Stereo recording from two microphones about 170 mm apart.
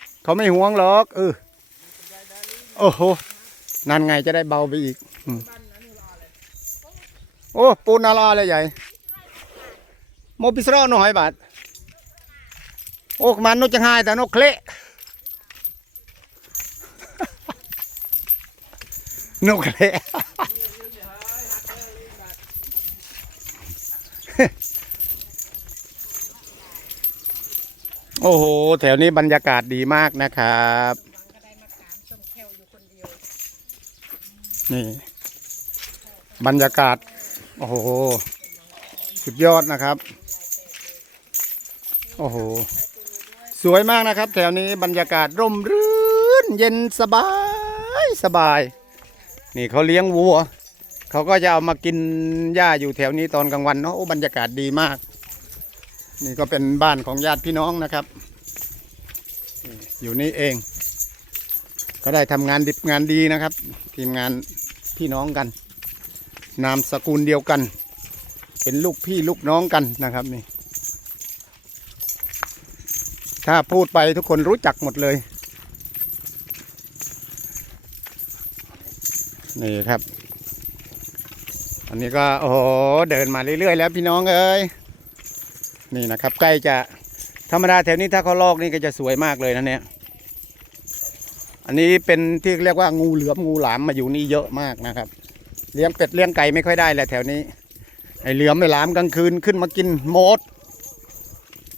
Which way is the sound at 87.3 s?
10° left (ahead or behind).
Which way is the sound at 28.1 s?
40° right (ahead or behind).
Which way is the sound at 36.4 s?
15° right (ahead or behind).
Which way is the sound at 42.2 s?
15° right (ahead or behind).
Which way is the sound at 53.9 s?
20° left (ahead or behind).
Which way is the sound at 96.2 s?
10° left (ahead or behind).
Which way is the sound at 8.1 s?
35° right (ahead or behind).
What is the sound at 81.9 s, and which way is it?
Speech, 5° right (ahead or behind).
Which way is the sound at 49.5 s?
5° left (ahead or behind).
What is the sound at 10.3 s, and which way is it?
Speech, 45° right (ahead or behind).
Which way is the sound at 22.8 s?
65° left (ahead or behind).